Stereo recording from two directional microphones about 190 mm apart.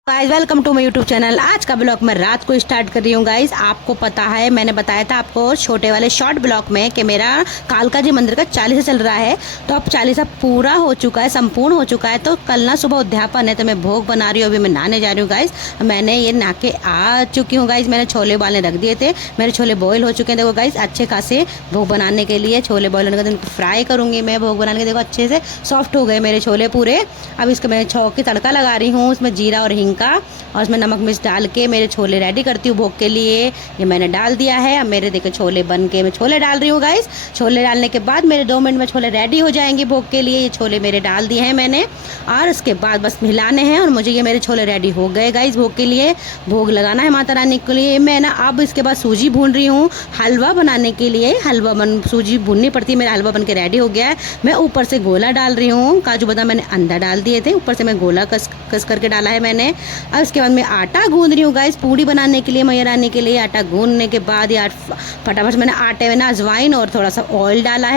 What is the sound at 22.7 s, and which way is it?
Speech, 50° left (ahead or behind).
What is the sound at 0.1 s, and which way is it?
A woman's voice, 60° left (ahead or behind).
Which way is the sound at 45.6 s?
50° left (ahead or behind).